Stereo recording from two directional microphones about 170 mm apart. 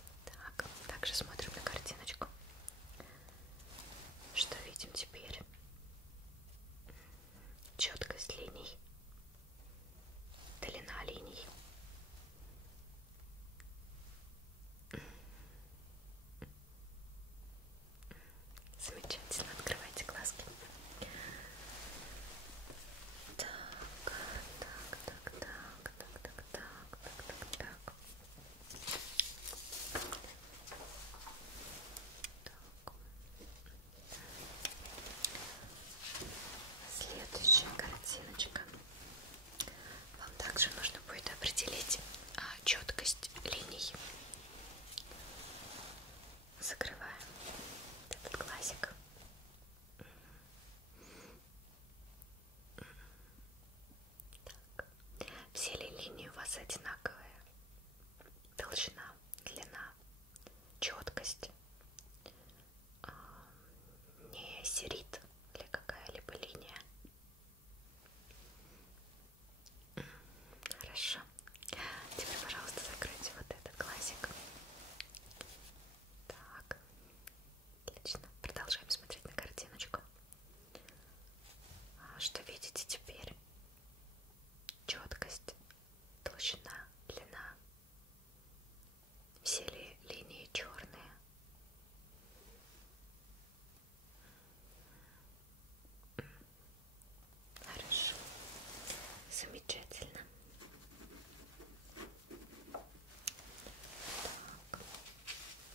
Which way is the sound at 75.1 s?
5° right (ahead or behind).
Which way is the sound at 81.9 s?
5° right (ahead or behind).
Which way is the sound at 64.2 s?
5° right (ahead or behind).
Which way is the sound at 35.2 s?
20° right (ahead or behind).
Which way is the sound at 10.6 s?
5° right (ahead or behind).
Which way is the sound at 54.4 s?
5° right (ahead or behind).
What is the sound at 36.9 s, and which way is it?
Whispering, 20° right (ahead or behind).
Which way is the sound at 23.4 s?
35° right (ahead or behind).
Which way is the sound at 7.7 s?
5° right (ahead or behind).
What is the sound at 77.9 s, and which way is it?
Whispering, 5° right (ahead or behind).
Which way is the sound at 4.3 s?
5° right (ahead or behind).